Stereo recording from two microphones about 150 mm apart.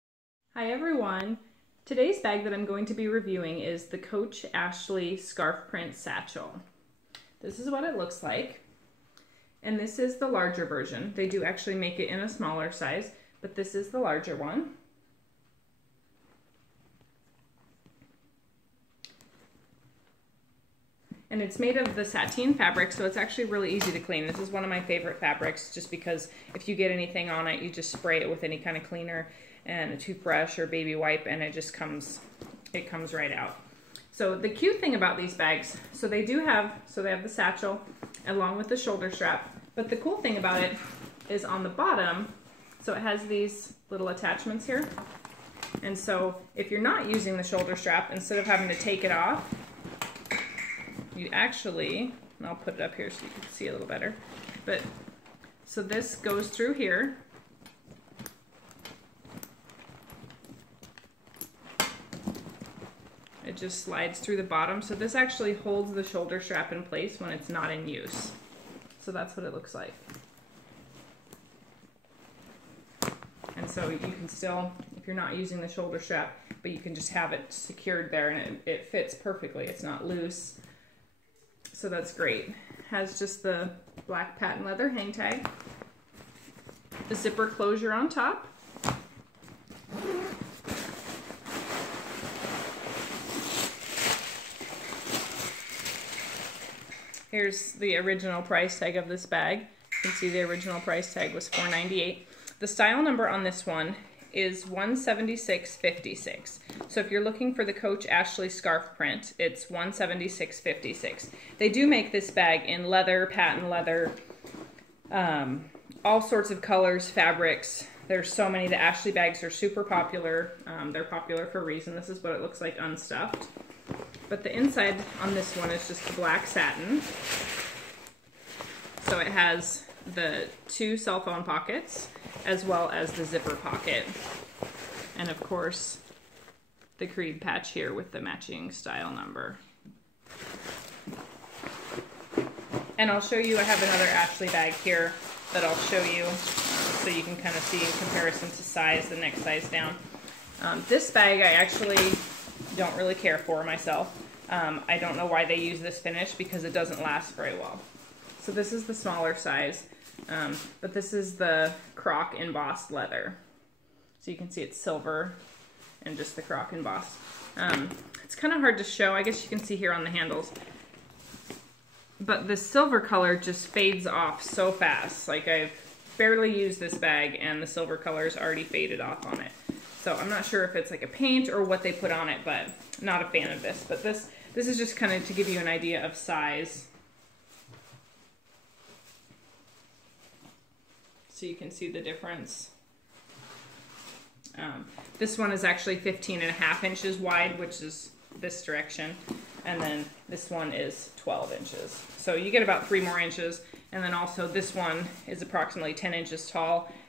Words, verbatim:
Hi everyone! Today's bag that I'm going to be reviewing is the Coach Ashley Scarf Print Satchel. This is what it looks like, and this is the larger version. They do actually make it in a smaller size, but this is the larger one. And it's made of the sateen fabric, so it's actually really easy to clean. This is one of my favorite fabrics just because if you get anything on it, you just spray it with any kind of cleaner and a toothbrush or baby wipe, and it just comes, it comes right out. So the cute thing about these bags, so they do have, so they have the satchel along with the shoulder strap, but the cool thing about it is on the bottom, so it has these little attachments here. And so if you're not using the shoulder strap, instead of having to take it off, you actually, and I'll put it up here so you can see a little better, but so this goes through here, it just slides through the bottom, so this actually holds the shoulder strap in place when it's not in use. So that's what it looks like. And so you can still, if you're not using the shoulder strap, but you can just have it secured there, and it, it fits perfectly, it's not loose. So that's great. Has just the black patent leather hang tag, the zipper closure on top, here's the original price tag of this bag. You can see the original price tag was four ninety-eight. The style number on this one is one seventy-six fifty-six. So if you're looking for the Coach Ashley scarf print, it's one seventy-six fifty-six. They do make this bag in leather, patent leather, um, all sorts of colors, fabrics. There's so many. The Ashley bags are super popular. Um, they're popular for a reason. This is what it looks like unstuffed. But the inside on this one is just the black satin. So it has the two cell phone pockets as well as the zipper pocket. And of course, the Creed patch here with the matching style number. And I'll show you, I have another Ashley bag here that I'll show you so you can kind of see in comparison to size, the next size down. Um, this bag I actually don't really care for myself. Um, I don't know why they use this finish because it doesn't last very well. So this is the smaller size, um, but this is the croc embossed leather. So you can see it's silver and just the croc embossed. Um, it's kind of hard to show. I guess you can see here on the handles. But the silver color just fades off so fast. Like I've barely used this bag and the silver color is already faded off on it. So I'm not sure if it's like a paint or what they put on it, but not a fan of this. But this, this is just kind of to give you an idea of size. So you can see the difference. Um, this one is actually fifteen and a half inches wide, which is this direction. And then this one is twelve inches. So you get about three more inches. And then also this one is approximately ten inches tall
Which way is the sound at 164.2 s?
10° left (ahead or behind).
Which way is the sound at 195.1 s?
Centre (ahead or behind).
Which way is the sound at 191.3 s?
Centre (ahead or behind).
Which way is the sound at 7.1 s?
Centre (ahead or behind).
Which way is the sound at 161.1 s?
15° left (ahead or behind).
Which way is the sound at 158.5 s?
15° left (ahead or behind).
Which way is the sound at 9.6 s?
20° left (ahead or behind).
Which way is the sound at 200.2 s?
15° left (ahead or behind).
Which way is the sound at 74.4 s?
20° left (ahead or behind).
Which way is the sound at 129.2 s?
5° left (ahead or behind).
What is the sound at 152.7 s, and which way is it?
Speech, 5° left (ahead or behind).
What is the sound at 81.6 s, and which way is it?
A woman's voice, 15° left (ahead or behind).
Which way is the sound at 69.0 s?
10° left (ahead or behind).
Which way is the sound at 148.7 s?
10° left (ahead or behind).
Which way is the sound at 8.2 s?
25° left (ahead or behind).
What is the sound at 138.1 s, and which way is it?
Speech, 5° left (ahead or behind).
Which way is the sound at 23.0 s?
5° left (ahead or behind).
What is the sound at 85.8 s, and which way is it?
Walk, 10° left (ahead or behind).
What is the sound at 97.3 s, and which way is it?
A woman's voice, 10° left (ahead or behind).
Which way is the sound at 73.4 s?
10° left (ahead or behind).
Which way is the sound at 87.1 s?
5° left (ahead or behind).